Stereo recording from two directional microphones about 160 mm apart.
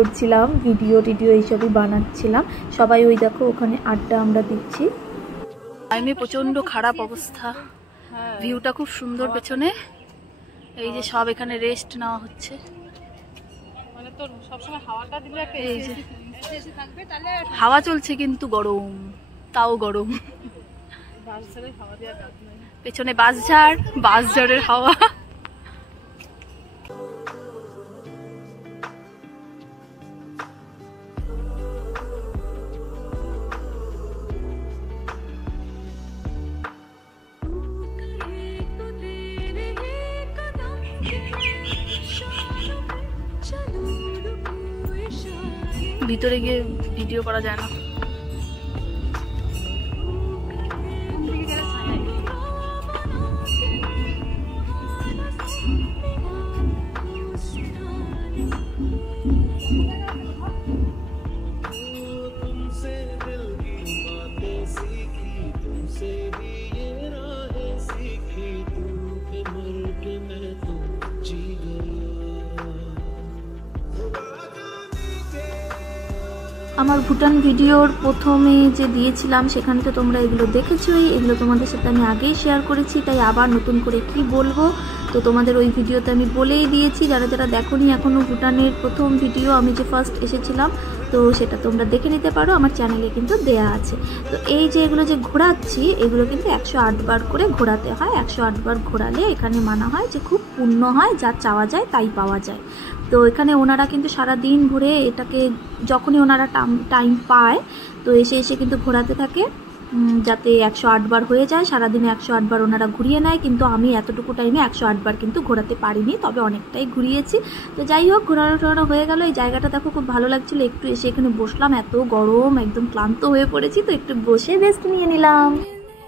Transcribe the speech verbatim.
করছিলাম, ভিডিও টিডিও এইসবই বানাচ্ছিলাম। সবাই ওই দেখো ওখানে আড্ডা আমরা দিচ্ছি। টাইমে প্রচন্ড খারাপ অবস্থা, ভিউটা খুব সুন্দর পেছনে। এই যে সব এখানে রেস্ট নেওয়া হচ্ছে। মানে তোর সবসময় হাওয়াটা দিলে একটা এসি এসি থাকবে, তাহলে হাওয়া চলছে কিন্তু গরম, তাও গরম। বাস ঝাড়ে হাওয়া দেওয়া কাজ নাই, পেছনে বাস ঝাড়, বাস ঝাড়ের হাওয়া। ভিতরে গিয়ে ভিডিও করা যায় না। আমার ভুটান ভিডিওর প্রথমে যে দিয়েছিলাম সেখানে তো তোমরা এগুলো দেখেছোই, এগুলো তোমাদের সাথে আমি আগেই শেয়ার করেছি, তাই আবার নতুন করে কি বলবো। তো তোমাদের ওই ভিডিওতে আমি বলেই দিয়েছি, যারা যারা দেখোনি এখনও ভুটানের প্রথম ভিডিও আমি যে ফার্স্ট এসেছিলাম, তো সেটা তোমরা দেখে নিতে পারো, আমার চ্যানেলে কিন্তু দেয়া আছে। তো এই যে এগুলো যে ঘোরাচ্ছি, এগুলো কিন্তু একশো আট বার করে ঘোরাতে হয়। একশো আট বার ঘোরালে এখানে মানা হয় যে খুব পুণ্য হয়, যা চাওয়া যায় তাই পাওয়া যায়। তো এখানে ওনারা কিন্তু সারা দিন ঘুরে এটাকে, যখনই ওনারা টাইম পায় তো এসে এসে কিন্তু ঘোরাতে থাকে, যাতে একশো আট বার হয়ে যায়। সারাদিনে একশো আট বার ওনারা ঘুরিয়ে নেয়, কিন্তু আমি এতটুকু টাইমে একশো আট বার কিন্তু ঘোরাতে পারিনি, তবে অনেকটাই ঘুরিয়েছি। তো যাই হোক, ঘোরানো টোরানো হয়ে গেল। এই জায়গাটা দেখো খুব ভালো লাগছিলো, একটু এসে এখানে বসলাম, এত গরম, একদম ক্লান্ত হয়ে পড়েছি, তো একটু বসে রেস্ট নিয়ে নিলাম।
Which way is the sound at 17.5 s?
5° left (ahead or behind).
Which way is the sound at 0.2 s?
20° right (ahead or behind).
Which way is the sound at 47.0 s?
Centre (ahead or behind).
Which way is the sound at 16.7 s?
80° left.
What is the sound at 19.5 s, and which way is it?
A woman's voice, 10° left (ahead or behind).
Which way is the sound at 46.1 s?
10° left (ahead or behind).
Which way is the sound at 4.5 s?
Centre (ahead or behind).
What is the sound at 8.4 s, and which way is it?
A woman's voice, 15° left (ahead or behind).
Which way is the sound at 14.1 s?
35° left (ahead or behind).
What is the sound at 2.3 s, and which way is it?
A woman's voice, 20° right (ahead or behind).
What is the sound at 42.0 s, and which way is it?
Music, centre (ahead or behind).